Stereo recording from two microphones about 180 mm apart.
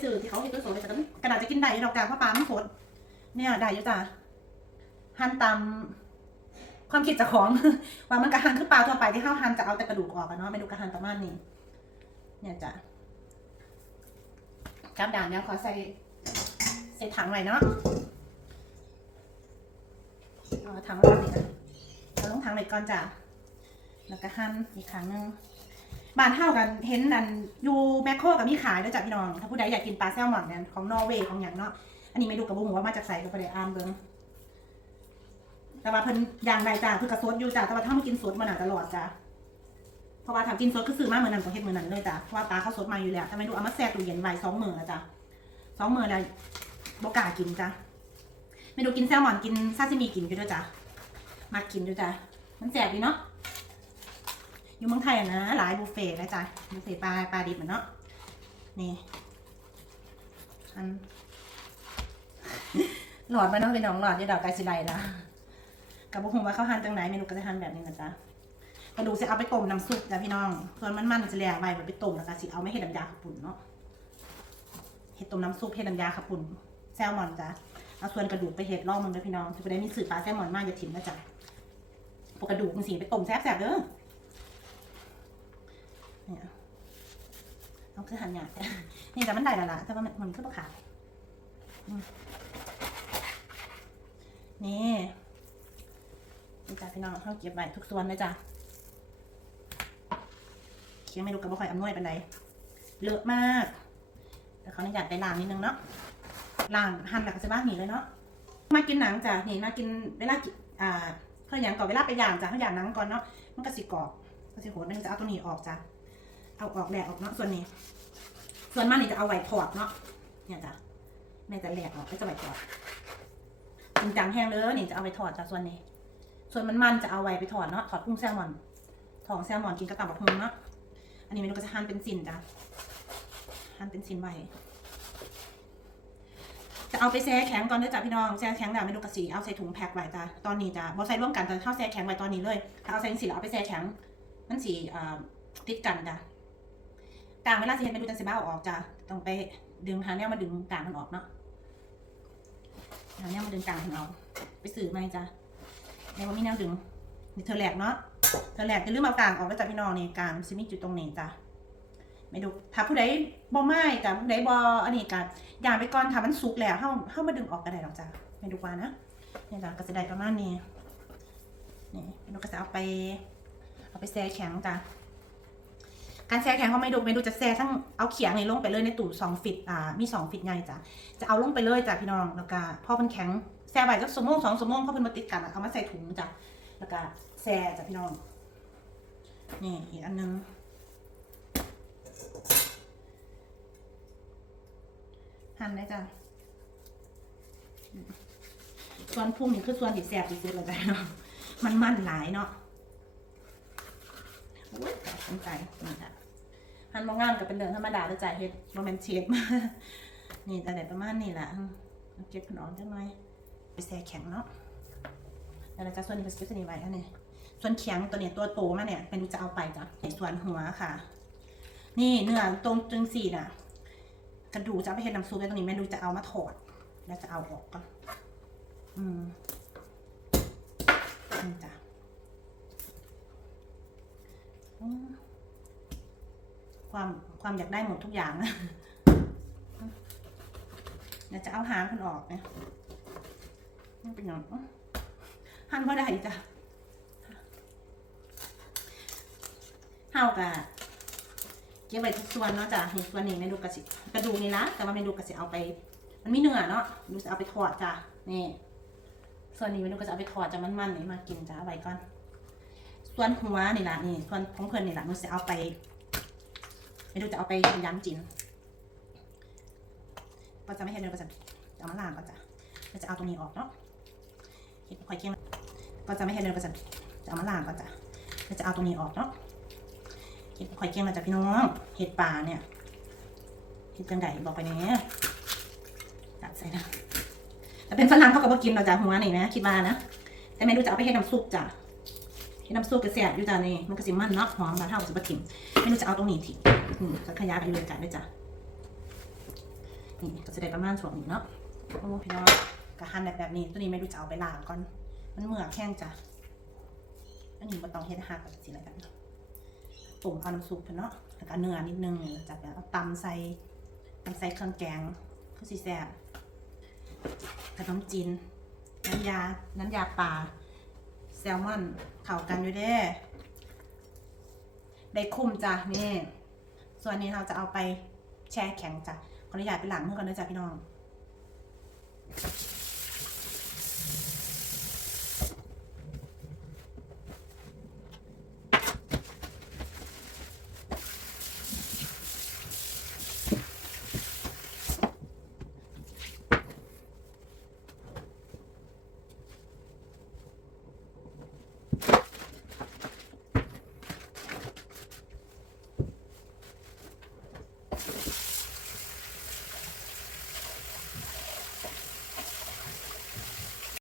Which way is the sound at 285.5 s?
Centre (ahead or behind).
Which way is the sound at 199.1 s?
5° left (ahead or behind).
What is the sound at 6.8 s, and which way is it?
A woman's voice, 5° left (ahead or behind).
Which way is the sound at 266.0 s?
Centre (ahead or behind).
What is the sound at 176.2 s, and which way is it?
Speech, centre (ahead or behind).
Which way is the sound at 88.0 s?
5° left (ahead or behind).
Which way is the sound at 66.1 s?
5° left (ahead or behind).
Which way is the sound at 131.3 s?
5° left (ahead or behind).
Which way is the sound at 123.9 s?
5° left (ahead or behind).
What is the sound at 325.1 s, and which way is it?
A woman's voice, centre (ahead or behind).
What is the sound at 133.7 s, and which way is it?
Speech, centre (ahead or behind).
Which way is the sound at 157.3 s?
Centre (ahead or behind).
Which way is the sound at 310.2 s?
Centre (ahead or behind).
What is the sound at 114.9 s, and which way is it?
Speech, 10° left (ahead or behind).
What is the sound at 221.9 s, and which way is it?
Speech, centre (ahead or behind).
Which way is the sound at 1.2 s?
10° left (ahead or behind).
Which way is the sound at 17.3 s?
5° left (ahead or behind).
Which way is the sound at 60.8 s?
Centre (ahead or behind).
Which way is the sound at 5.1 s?
5° left (ahead or behind).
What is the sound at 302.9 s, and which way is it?
A woman's voice, centre (ahead or behind).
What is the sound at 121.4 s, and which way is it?
A woman's voice, 10° left (ahead or behind).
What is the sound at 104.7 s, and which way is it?
A woman's voice, 5° left (ahead or behind).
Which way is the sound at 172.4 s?
Centre (ahead or behind).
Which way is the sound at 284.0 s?
Centre (ahead or behind).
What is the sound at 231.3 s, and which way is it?
Dishes, centre (ahead or behind).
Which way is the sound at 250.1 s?
Centre (ahead or behind).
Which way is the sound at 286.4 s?
Centre (ahead or behind).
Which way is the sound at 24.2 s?
5° left (ahead or behind).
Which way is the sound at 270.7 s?
Centre (ahead or behind).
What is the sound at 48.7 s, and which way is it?
A woman's voice, 5° left (ahead or behind).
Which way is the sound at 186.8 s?
20° left (ahead or behind).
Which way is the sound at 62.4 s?
Centre (ahead or behind).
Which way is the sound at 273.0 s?
Centre (ahead or behind).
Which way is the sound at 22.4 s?
10° left (ahead or behind).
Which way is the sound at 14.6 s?
5° left (ahead or behind).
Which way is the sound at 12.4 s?
Centre (ahead or behind).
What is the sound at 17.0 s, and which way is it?
Speech, 20° left (ahead or behind).